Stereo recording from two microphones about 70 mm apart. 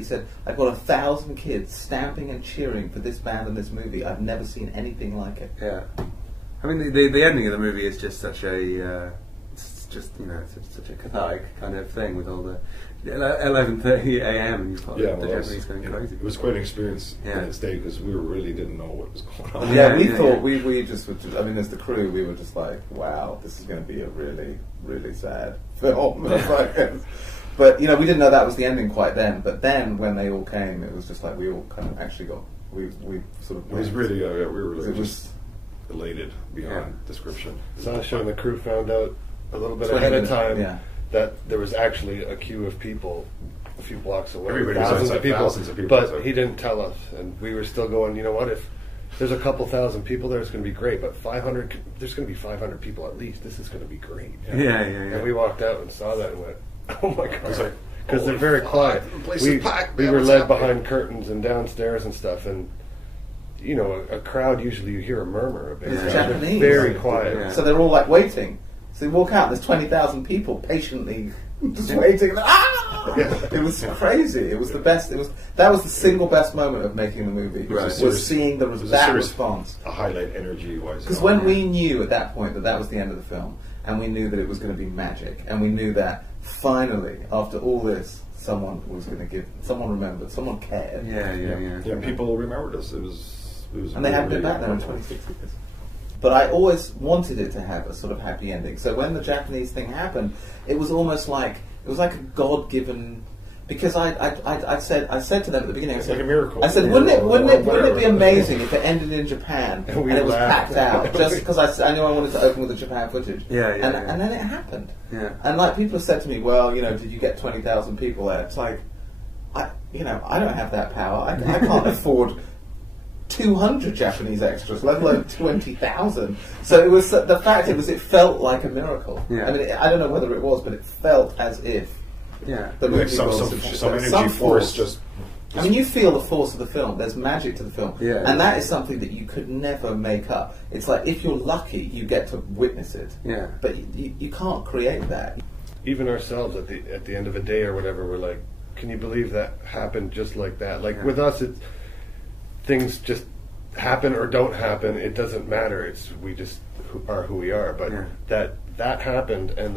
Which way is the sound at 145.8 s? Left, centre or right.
Left.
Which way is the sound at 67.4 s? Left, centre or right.
Right.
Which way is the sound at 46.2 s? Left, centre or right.
Left.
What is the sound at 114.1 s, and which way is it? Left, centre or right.
A woman's voice, right.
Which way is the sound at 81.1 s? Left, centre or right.
Right.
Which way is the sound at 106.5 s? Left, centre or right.
Right.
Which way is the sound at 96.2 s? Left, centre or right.
Right.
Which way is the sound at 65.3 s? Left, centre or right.
Centre.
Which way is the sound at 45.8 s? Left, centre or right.
Centre.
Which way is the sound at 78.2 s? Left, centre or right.
Right.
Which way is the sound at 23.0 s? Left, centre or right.
Right.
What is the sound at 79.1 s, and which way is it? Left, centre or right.
A man's voice, centre.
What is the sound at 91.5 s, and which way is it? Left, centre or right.
Speech, centre.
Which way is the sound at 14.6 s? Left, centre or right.
Centre.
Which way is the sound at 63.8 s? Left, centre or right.
Left.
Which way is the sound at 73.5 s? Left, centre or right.
Right.